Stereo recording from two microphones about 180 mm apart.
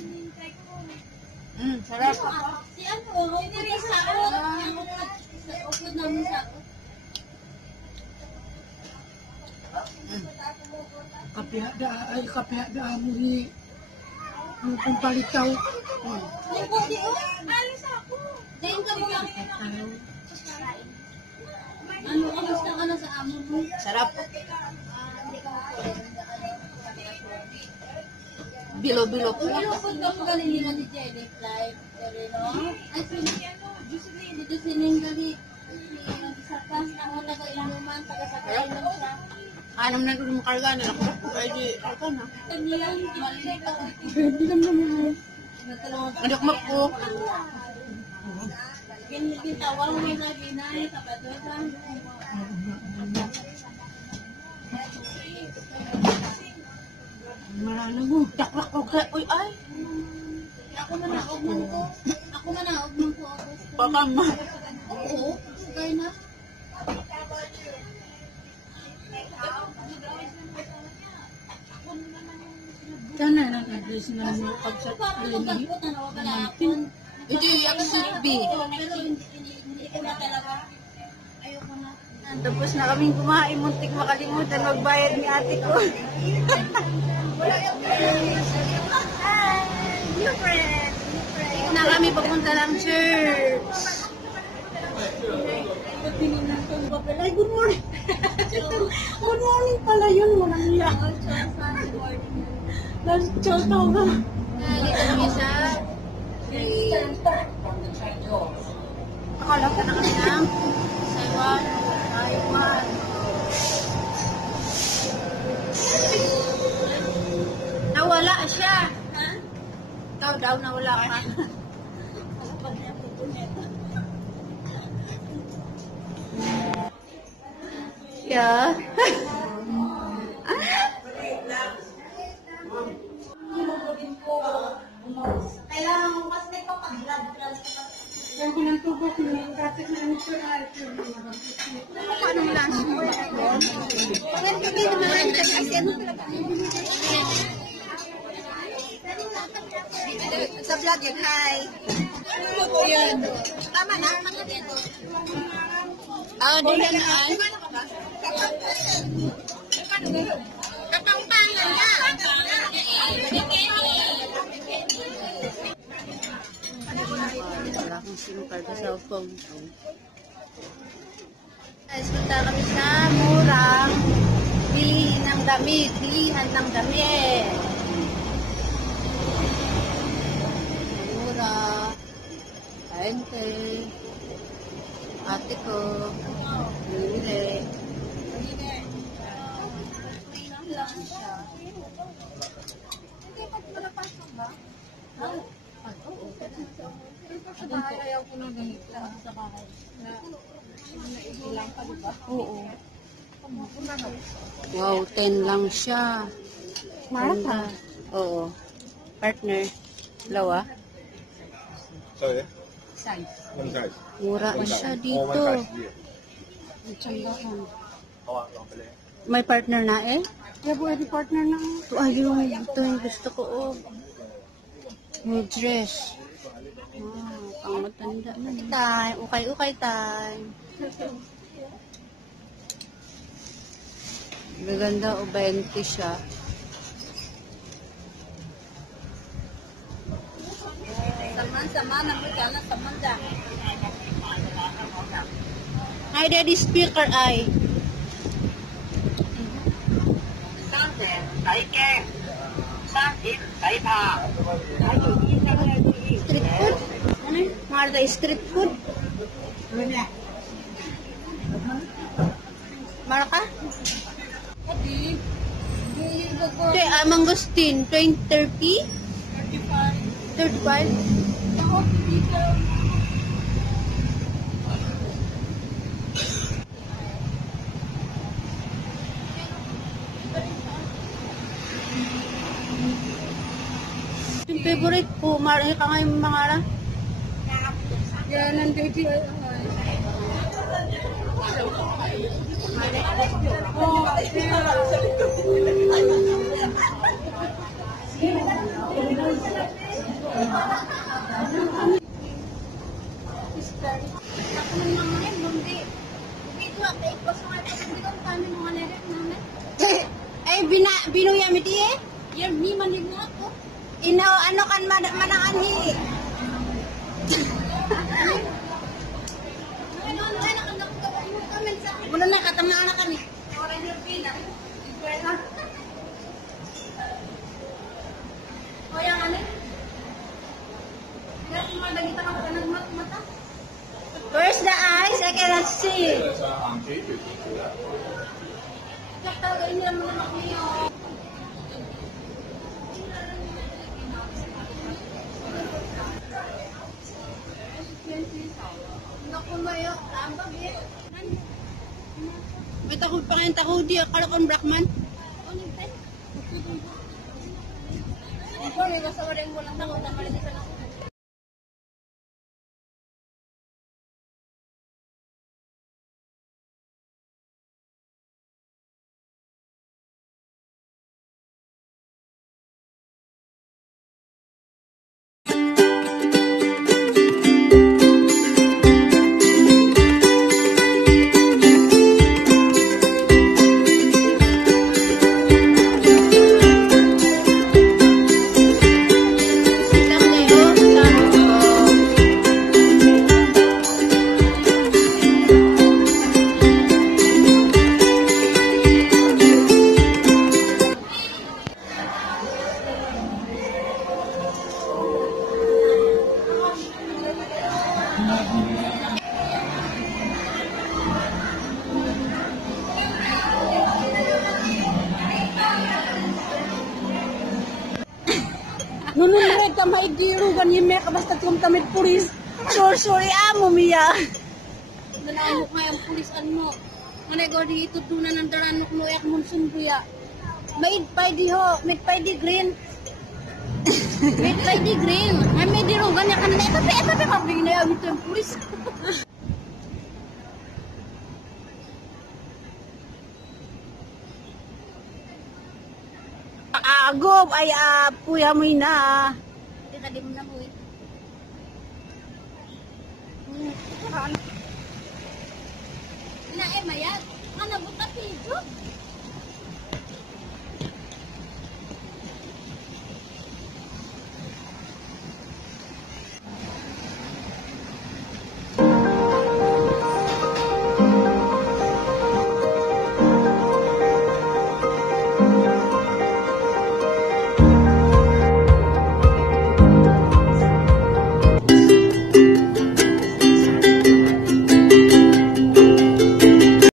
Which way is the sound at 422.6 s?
Centre (ahead or behind).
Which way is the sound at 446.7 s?
10° right (ahead or behind).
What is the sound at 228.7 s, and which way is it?
A woman's voice, 15° right (ahead or behind).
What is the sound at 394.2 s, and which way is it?
Music, centre (ahead or behind).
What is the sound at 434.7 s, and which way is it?
Speech, 5° right (ahead or behind).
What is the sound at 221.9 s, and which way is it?
A woman's voice, 15° right (ahead or behind).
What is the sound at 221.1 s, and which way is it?
Speech, centre (ahead or behind).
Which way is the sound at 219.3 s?
15° right (ahead or behind).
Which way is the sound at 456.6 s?
15° right (ahead or behind).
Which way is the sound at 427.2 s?
60° right (ahead or behind).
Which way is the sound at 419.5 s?
25° left (ahead or behind).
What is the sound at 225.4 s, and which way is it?
Speech, 25° right (ahead or behind).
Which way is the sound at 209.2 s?
5° right (ahead or behind).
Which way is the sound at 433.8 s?
15° right (ahead or behind).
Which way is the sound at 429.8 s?
20° right (ahead or behind).